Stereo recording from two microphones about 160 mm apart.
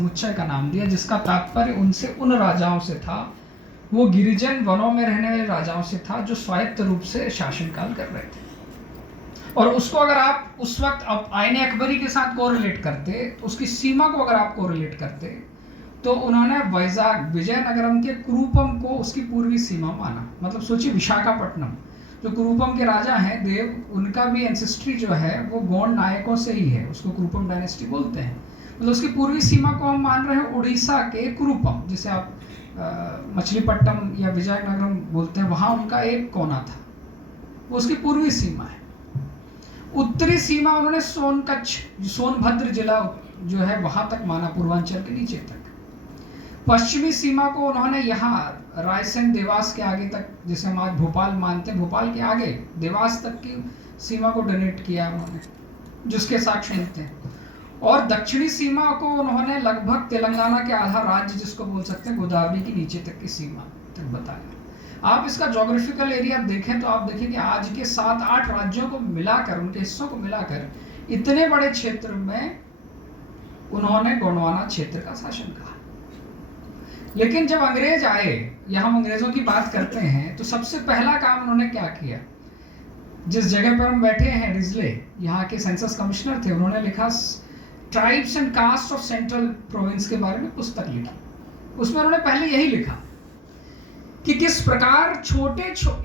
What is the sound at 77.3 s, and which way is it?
Speech, 45° left (ahead or behind).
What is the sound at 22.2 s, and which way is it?
A man's voice, 40° left (ahead or behind).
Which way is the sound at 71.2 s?
45° left (ahead or behind).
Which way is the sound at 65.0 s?
45° left (ahead or behind).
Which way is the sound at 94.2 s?
45° left (ahead or behind).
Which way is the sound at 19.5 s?
45° left (ahead or behind).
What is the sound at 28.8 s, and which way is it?
A man's voice, 40° left (ahead or behind).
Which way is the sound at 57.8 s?
45° left (ahead or behind).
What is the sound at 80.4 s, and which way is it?
Speech, 45° left (ahead or behind).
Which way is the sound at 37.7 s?
40° left (ahead or behind).